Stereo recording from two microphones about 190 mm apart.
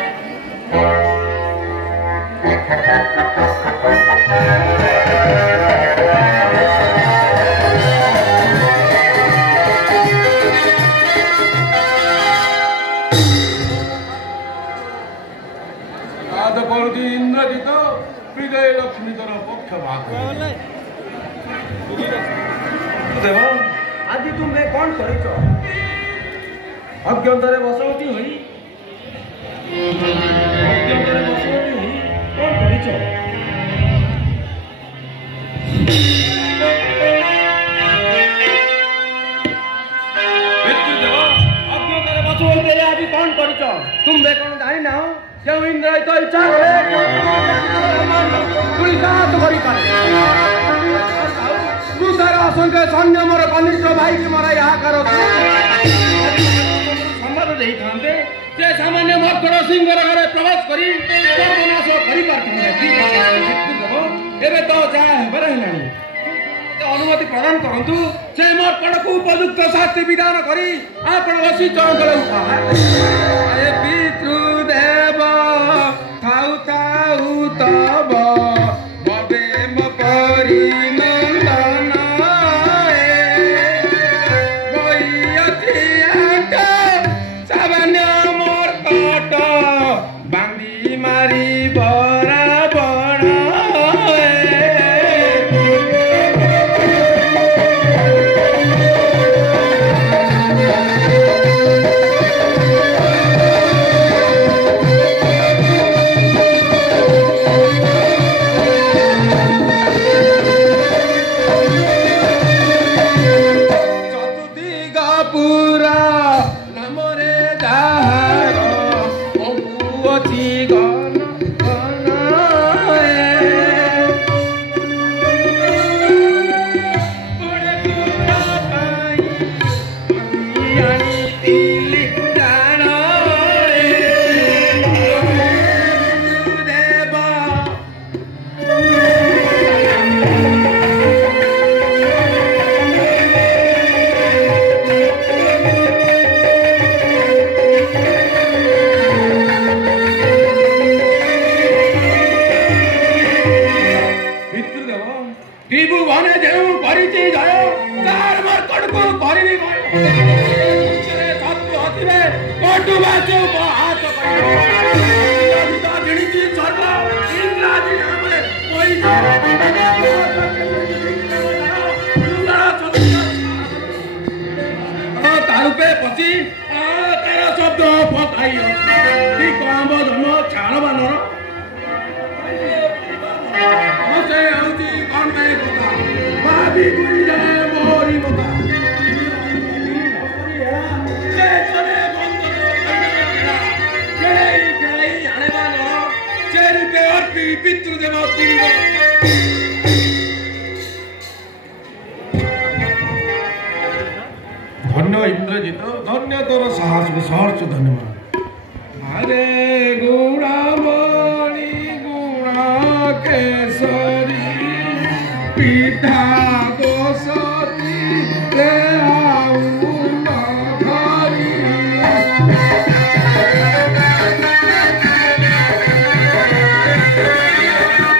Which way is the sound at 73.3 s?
60° left (ahead or behind).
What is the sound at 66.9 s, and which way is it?
A woman's voice, 25° right (ahead or behind).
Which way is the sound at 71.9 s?
35° right (ahead or behind).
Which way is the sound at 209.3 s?
20° right (ahead or behind).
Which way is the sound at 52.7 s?
70° left (ahead or behind).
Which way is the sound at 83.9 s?
65° left (ahead or behind).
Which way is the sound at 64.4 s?
55° left (ahead or behind).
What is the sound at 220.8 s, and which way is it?
Music, 60° left (ahead or behind).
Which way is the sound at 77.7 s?
70° left (ahead or behind).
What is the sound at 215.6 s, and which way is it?
Music, 90° left.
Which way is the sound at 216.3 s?
50° left (ahead or behind).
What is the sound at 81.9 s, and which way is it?
Music, 70° left (ahead or behind).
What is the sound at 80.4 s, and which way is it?
Music, 25° right (ahead or behind).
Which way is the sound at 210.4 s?
20° right (ahead or behind).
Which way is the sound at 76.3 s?
75° left (ahead or behind).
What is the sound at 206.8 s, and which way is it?
Speech, 20° right (ahead or behind).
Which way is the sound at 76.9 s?
70° left (ahead or behind).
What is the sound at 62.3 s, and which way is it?
A man's voice, 55° left (ahead or behind).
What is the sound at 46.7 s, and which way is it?
Music, 70° left (ahead or behind).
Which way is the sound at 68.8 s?
45° left (ahead or behind).